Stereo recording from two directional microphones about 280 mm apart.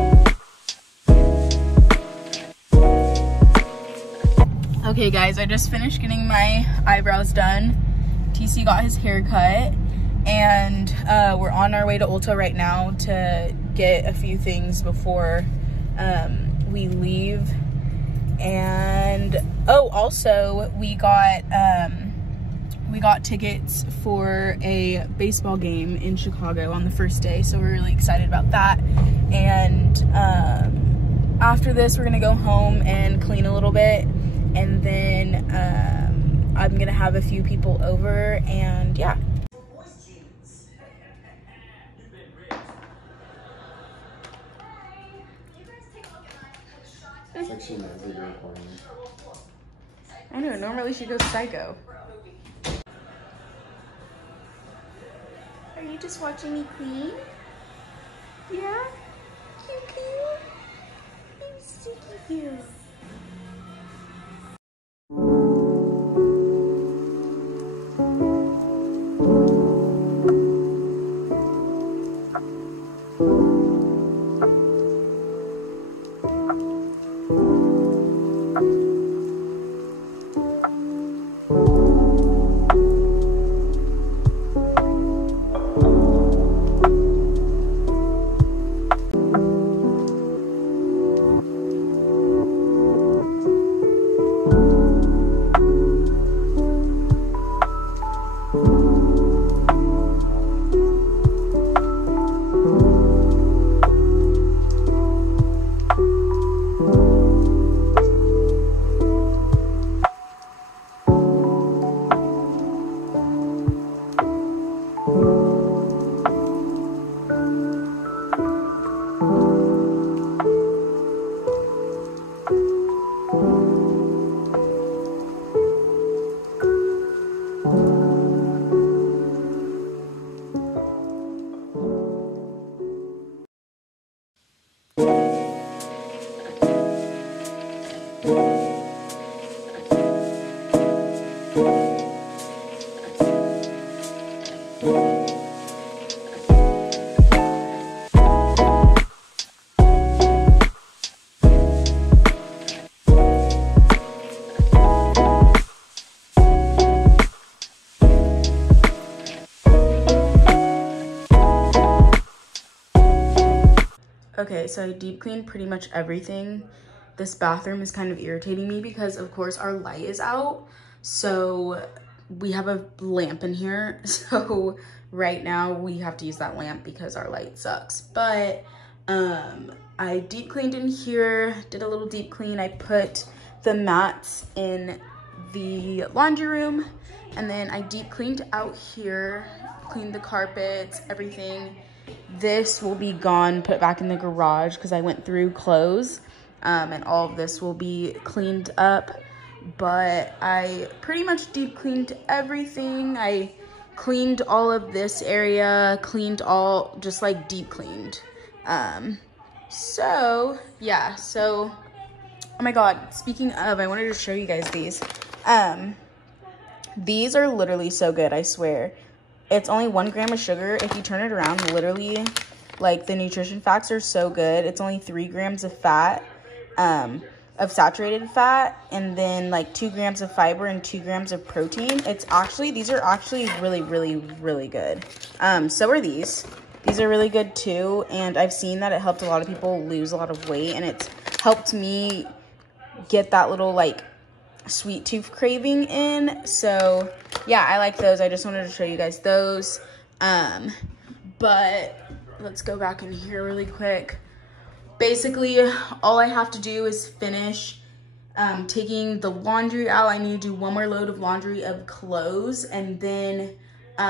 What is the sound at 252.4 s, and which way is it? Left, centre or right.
A woman's voice, centre.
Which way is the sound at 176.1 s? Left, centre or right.
Centre.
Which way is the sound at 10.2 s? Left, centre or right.
Centre.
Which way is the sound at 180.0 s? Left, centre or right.
Centre.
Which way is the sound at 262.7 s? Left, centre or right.
Centre.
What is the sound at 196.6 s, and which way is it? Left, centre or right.
A woman's voice, centre.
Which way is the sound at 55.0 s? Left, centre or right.
Centre.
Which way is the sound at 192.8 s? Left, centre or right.
Centre.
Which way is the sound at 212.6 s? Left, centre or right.
Centre.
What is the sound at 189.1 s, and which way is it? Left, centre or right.
A woman's voice, centre.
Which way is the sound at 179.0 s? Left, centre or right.
Left.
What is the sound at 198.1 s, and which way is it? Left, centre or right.
Speech, centre.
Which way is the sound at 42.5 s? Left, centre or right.
Centre.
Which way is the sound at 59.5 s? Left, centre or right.
Centre.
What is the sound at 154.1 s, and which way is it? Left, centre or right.
Music, centre.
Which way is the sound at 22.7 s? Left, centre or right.
Centre.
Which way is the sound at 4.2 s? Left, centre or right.
Centre.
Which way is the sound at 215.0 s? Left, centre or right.
Centre.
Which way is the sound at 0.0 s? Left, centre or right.
Centre.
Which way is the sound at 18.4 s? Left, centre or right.
Centre.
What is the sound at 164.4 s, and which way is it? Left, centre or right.
A woman's voice, centre.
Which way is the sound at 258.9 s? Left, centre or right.
Centre.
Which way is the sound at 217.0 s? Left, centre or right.
Centre.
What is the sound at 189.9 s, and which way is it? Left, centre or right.
A woman's voice, centre.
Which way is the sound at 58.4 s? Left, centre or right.
Centre.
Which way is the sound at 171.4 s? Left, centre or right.
Centre.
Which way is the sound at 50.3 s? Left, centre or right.
Centre.